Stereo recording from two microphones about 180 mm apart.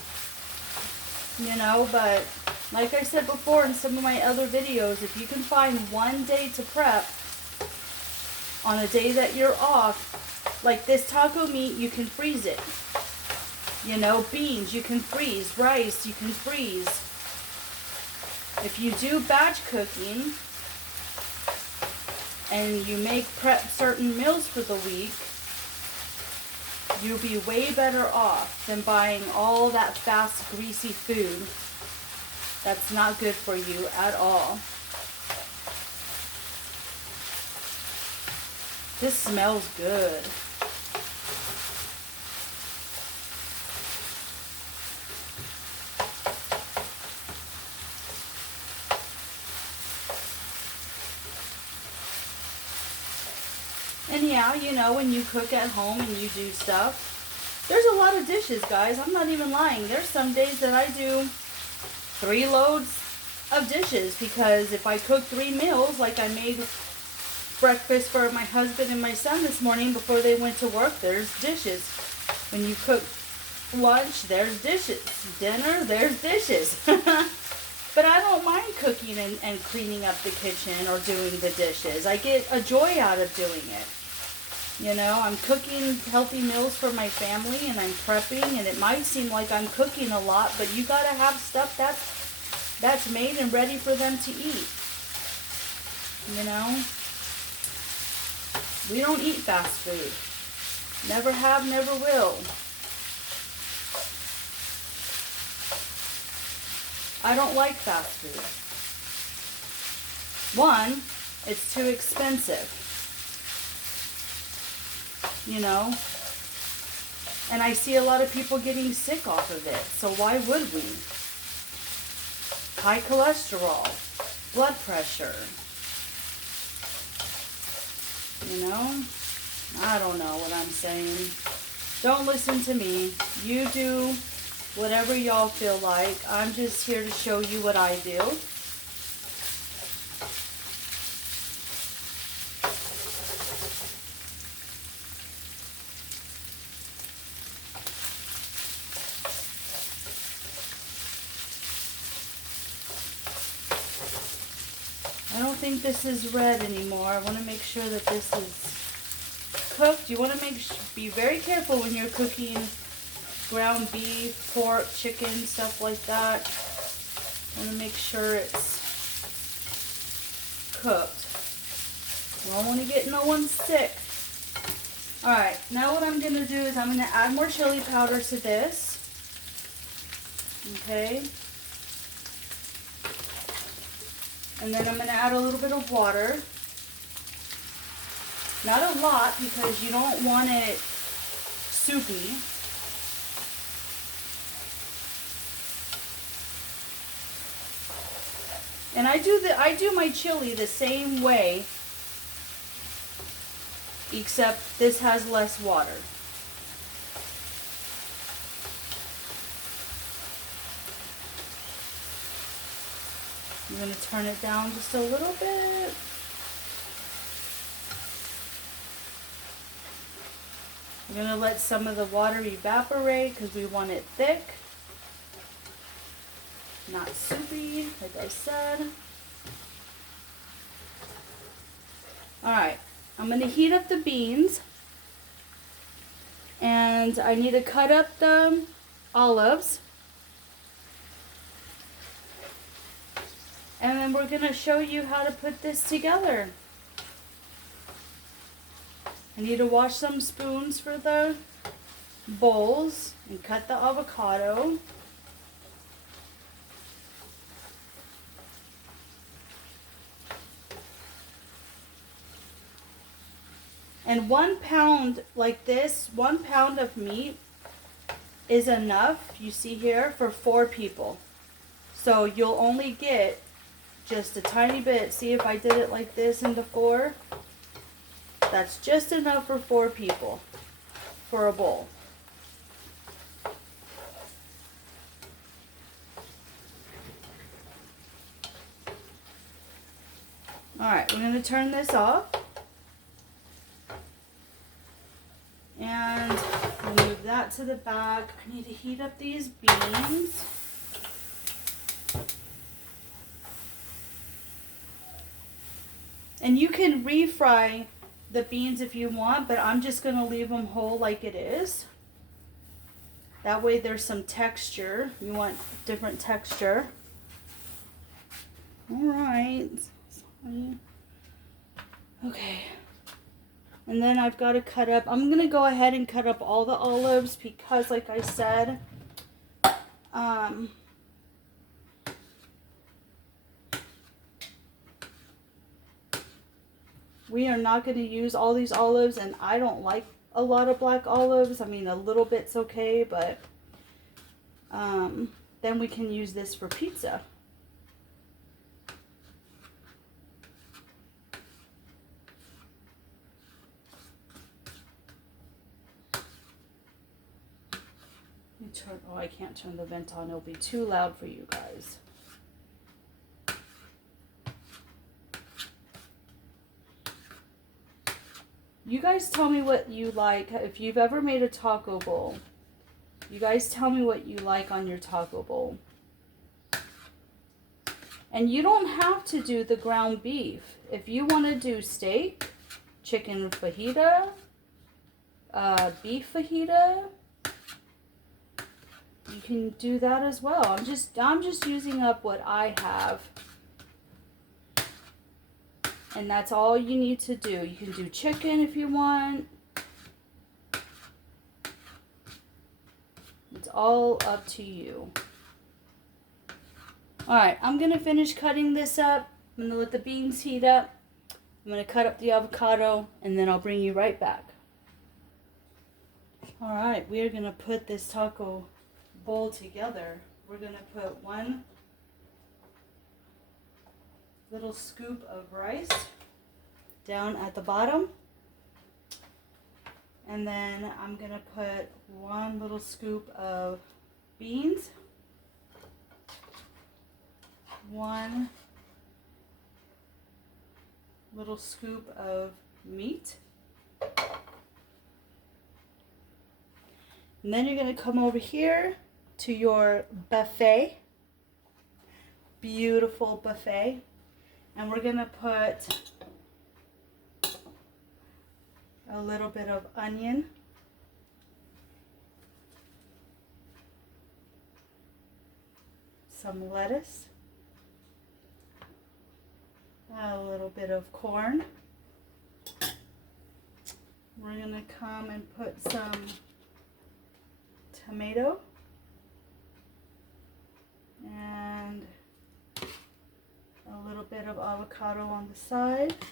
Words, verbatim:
You know, but like I said before in some of my other videos, if you can find one day to prep on a day that you're off, like this taco meat, you can freeze it. You know, beans, you can freeze. Rice, you can freeze. If you do batch cooking and you make prep certain meals for the week, you'll be way better off than buying all that fast, greasy food that's not good for you at all. This smells good. And yeah, you know, when you cook at home and you do stuff, there's a lot of dishes, guys. I'm not even lying. There's some days that I do three loads of dishes, because if I cook three meals, like I made breakfast for my husband and my son this morning before they went to work, there's dishes. When you cook lunch, there's dishes. Dinner, there's dishes. But I don't mind cooking and, and cleaning up the kitchen or doing the dishes. I get a joy out of doing it. You know, I'm cooking healthy meals for my family and I'm prepping, and it might seem like I'm cooking a lot, but you got to have stuff that's, that's made and ready for them to eat. You know? We don't eat fast food. Never have, never will. I don't like fast food. One, it's too expensive. You know? And I see a lot of people getting sick off of it. So why would we? High cholesterol, blood pressure. You know? I don't know what I'm saying. Don't listen to me. You do whatever y'all feel like. I'm just here to show you what I do. I don't think this is red anymore. I want to make sure that this is cooked. You want to make be very careful when you're cooking ground beef, pork, chicken, stuff like that. I want to make sure it's cooked. I don't want to get no one sick. Alright, now what I'm going to do is I'm going to add more chili powder to this. Okay. And then I'm going to add a little bit of water. Not a lot, because you don't want it soupy. And I do the I do my chili the same way, except this has less water. I'm going to turn it down just a little bit. We're going to let some of the water evaporate because we want it thick, not soupy, like I said. Alright, I'm going to heat up the beans. And I need to cut up the olives. And then we're going to show you how to put this together. I need to wash some spoons for the bowls and cut the avocado. And one pound like this, one pound of meat is enough, you see here, for four people. So you'll only get just a tiny bit. See if I did it like this into four? That's just enough for four people for a bowl. Alright, we're going to turn this off. And we'll move that to the back. I need to heat up these beans. And you can refry the beans if you want, but I'm just going to leave them whole like it is. That way there's some texture. You want different texture. Alright. Okay. And then I've got to cut up. I'm going to go ahead and cut up all the olives because, like I said, um, we are not going to use all these olives, and I don't like a lot of black olives. I mean, a little bit's okay, but um, then we can use this for pizza. Turn, oh, I can't turn the vent on. It'll be too loud for you guys. You guys tell me what you like. If you've ever made a taco bowl, you guys tell me what you like on your taco bowl. And you don't have to do the ground beef. If you want to do steak, chicken fajita, uh, beef fajita, you can do that as well. I'm just I'm just using up what I have. And that's all you need to do. You can do chicken if you want. It's all up to you. Alright, I'm going to finish cutting this up. I'm going to let the beans heat up. I'm going to cut up the avocado, and then I'll bring you right back. Alright, we are going to put this taco bowl together. We're going to put one little scoop of rice down at the bottom, and then I'm going to put one little scoop of beans, one little scoop of meat, and then you're going to come over here to your buffet, beautiful buffet, and we're going to put a little bit of onion, some lettuce, a little bit of corn. We're going to come and put some tomato and a little bit of avocado on the side.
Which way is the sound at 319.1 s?
85° right.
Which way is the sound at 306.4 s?
45° right (ahead or behind).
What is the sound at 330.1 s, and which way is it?
Speech, 25° right (ahead or behind).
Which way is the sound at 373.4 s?
30° right (ahead or behind).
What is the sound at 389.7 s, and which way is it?
Speech, 30° right (ahead or behind).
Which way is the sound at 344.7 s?
30° right (ahead or behind).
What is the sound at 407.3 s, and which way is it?
A woman's voice, 35° right (ahead or behind).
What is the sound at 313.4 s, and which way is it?
A woman's voice, 45° right (ahead or behind).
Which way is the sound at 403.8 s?
30° right (ahead or behind).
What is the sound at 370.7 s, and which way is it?
Speech, 30° right (ahead or behind).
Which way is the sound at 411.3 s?
45° right (ahead or behind).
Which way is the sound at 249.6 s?
45° right (ahead or behind).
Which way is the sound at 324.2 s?
45° right (ahead or behind).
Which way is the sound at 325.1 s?
20° right (ahead or behind).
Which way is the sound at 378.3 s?
30° right (ahead or behind).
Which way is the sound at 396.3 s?
30° right (ahead or behind).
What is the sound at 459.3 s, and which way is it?
Speech, 50° right (ahead or behind).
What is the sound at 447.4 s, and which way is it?
Speech, 30° right (ahead or behind).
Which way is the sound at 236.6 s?
55° right (ahead or behind).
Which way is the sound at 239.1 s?
45° right (ahead or behind).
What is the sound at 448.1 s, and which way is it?
Speech, 45° right (ahead or behind).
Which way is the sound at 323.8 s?
40° right (ahead or behind).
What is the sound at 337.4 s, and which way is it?
Speech, 30° right (ahead or behind).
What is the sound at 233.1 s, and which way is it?
A woman's voice, 45° right (ahead or behind).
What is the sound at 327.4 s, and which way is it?
Speech, 30° right (ahead or behind).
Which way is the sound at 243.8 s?
40° right (ahead or behind).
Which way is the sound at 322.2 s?
50° right (ahead or behind).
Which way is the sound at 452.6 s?
50° right (ahead or behind).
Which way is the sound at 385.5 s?
30° right (ahead or behind).